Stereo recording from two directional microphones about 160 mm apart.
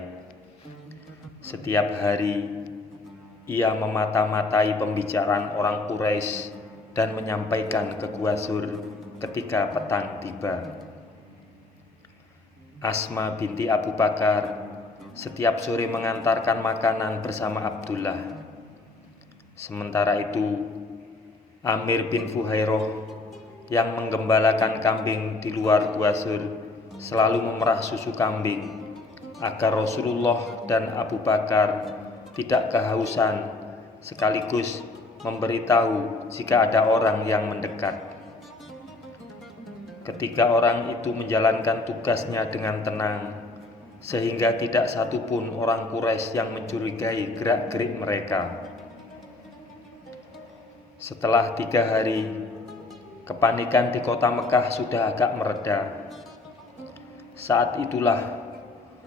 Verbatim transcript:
Setiap hari ia memata-matai pembicaraan orang Quraisy dan menyampaikan ke Gua Zur ketika petang tiba. Asma binti Abu Bakar setiap sore mengantarkan makanan bersama Abdullah. Sementara itu, Amir bin Fuhairoh yang menggembalakan kambing di luar Gua Zur selalu memerah susu kambing agar Rasulullah dan Abu Bakar tidak kehausan, sekaligus memberitahu jika ada orang yang mendekat. Ketika orang itu menjalankan tugasnya dengan tenang, sehingga tidak satupun orang Quraisy yang mencurigai gerak-gerik mereka. Setelah tiga hari, kepanikan di kota Mekah sudah agak mereda. Saat itulah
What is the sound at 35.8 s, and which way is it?
A man's voice, 40° right (ahead or behind).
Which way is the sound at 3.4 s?
15° left (ahead or behind).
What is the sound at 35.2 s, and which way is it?
A man's voice, 20° left (ahead or behind).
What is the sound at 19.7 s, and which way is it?
A man's voice, 15° left (ahead or behind).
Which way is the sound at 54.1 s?
15° left (ahead or behind).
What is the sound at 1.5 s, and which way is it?
Speech, 15° left (ahead or behind).